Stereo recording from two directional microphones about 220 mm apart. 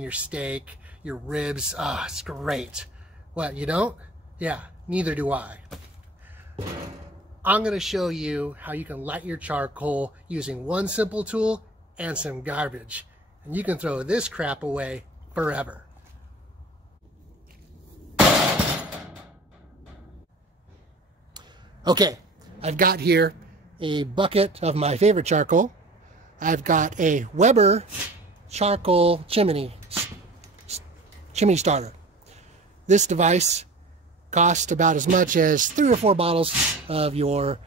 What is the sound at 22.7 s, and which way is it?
Speech, 40° right (ahead or behind).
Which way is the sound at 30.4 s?
30° right (ahead or behind).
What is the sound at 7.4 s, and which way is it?
Speech, 5° right (ahead or behind).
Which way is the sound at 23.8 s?
20° right (ahead or behind).